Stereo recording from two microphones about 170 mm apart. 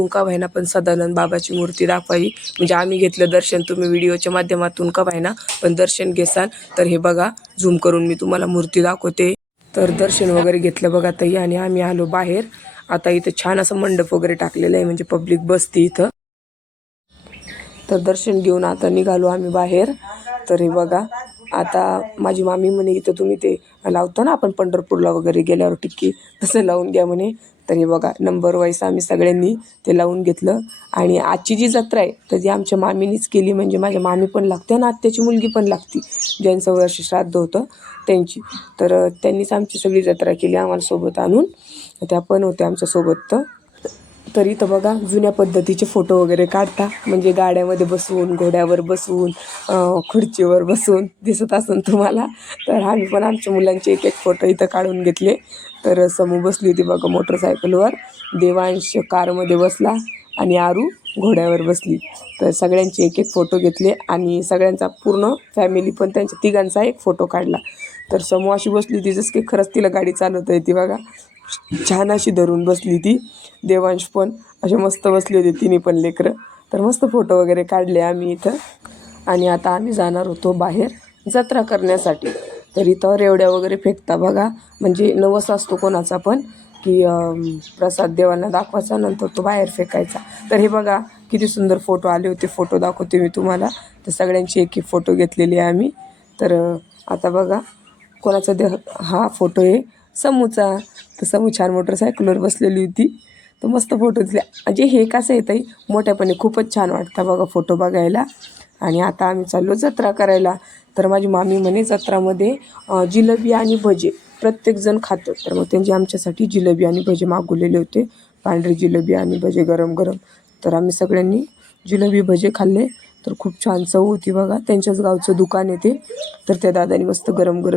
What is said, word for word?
का व्हायना पण सदानंद बाबाची मूर्ती दाखवावी, म्हणजे आम्ही घेतलं दर्शन, तुम्ही व्हिडिओच्या माध्यमातून का व्हायना पण दर्शन घेसाल. तर हे बघा झूम करून मी तुम्हाला मूर्ती दाखवते. तर दर्शन वगैरे घेतलं बघा ताई आणि आम्ही आलो बाहेर. आता इथं छान असं मंडप वगैरे टाकलेलं आहे, म्हणजे पब्लिक बसती इथं. तर दर्शन घेऊन आता निघालो आम्ही बाहेर. तर हे बघा आता माझी मामी म्हणे इथं तुम्ही ते लावतो ना आपण पंढरपूरला वगैरे गेल्यावर टिक्की, तसं लावून घ्या म्हणे. तर हे बघा नंबर वाईज आम्ही सगळ्यांनी ते लावून घेतलं. आणि आजची जी जत्रा आहे तर ती आमच्या मामीनीच केली, म्हणजे माझ्या मामी पण लागते आणि आत्याची मुलगी पण लागती, ज्यांचं वर्ष श्राद्ध होतं त्यांची. तर त्यांनीच आमची सगळी जत्रा केली आम्हाला सोबत आणून, त्या पण होत्या आमच्यासोबत. तर इथं बघा जुन्या पद्धतीचे फोटो वगैरे काढता, म्हणजे गाड्यामध्ये बसून, घोड्यावर बसून, खुर्चीवर बसून दिसत असून तुम्हाला. तर आम्ही पण आमच्या मुलांचे एक एक फोटो इथं काढून घेतले. तर समू बसली होती बघा मोटरसायकलवर, देवांश कारमध्ये बसला आणि आरू घोड्यावर बसली. तर सगळ्यांचे एक एक फोटो घेतले आणि सगळ्यांचा पूर्ण फॅमिली पण त्यांच्या तिघांचा एक फोटो काढला. तर समू अशी बसली होती जसं की खरंच तिला गाडी चालवता येते बघा, छान अशी धरून बसली ती. देवांश पण असे मस्त बसले होते तिन्ही पण लेकरं. तर मस्त फोटो वगैरे काढले आम्ही इथं. आणि आता आम्ही जाणार होतो बाहेर जत्रा करण्यासाठी. तर इथं रेवड्या वगैरे फेकता बघा, म्हणजे नवस असतो कोणाचा पण की प्रसाद देवांना दाखवायचा, नंतर तो बाहेर फेकायचा. तर हे बघा किती सुंदर फोटो आले होते, फोटो दाखवते मी तुम्हाला. तर सगळ्यांचे एक एक फोटो घेतलेले आम्ही. तर आता बघा कोणाचा दे हा फोटो आहे समूचा. तर समू छान मोटरसायकलवर बसलेली होती, तर मस्त फोटो दिले. म्हणजे हे कसं येतं आहे मोठ्यापणे खूपच छान वाटतं बघा फोटो बघायला. आणि आता आम्ही चाललो जत्रा करायला. तर माझी मामी म्हणे जत्रामध्ये जिलेबी आणि भजे प्रत्येकजण खातं. तर मग त्यांची आमच्यासाठी जिलेबी आणि भजे मागवलेले होते, पांढरी जिलेबी आणि भजे गरम गरम. तर आम्ही सगळ्यांनी जिलेबी भजे खाल्ले. तर खूप छान चव होती बघा, त्यांच्याच गावचं दुकान आहे ते. तर त्या दादानी मस्त गरम गरम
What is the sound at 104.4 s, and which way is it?
A woman's voice, 20° right (ahead or behind).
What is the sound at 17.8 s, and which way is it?
Speech, 5° left (ahead or behind).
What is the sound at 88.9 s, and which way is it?
Speech, 15° left (ahead or behind).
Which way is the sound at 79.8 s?
5° left (ahead or behind).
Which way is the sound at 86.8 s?
15° left (ahead or behind).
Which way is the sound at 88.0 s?
15° left (ahead or behind).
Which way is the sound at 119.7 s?
15° right (ahead or behind).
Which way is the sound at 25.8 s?
Centre (ahead or behind).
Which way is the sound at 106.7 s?
15° right (ahead or behind).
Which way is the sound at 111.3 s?
30° right (ahead or behind).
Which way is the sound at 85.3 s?
5° left (ahead or behind).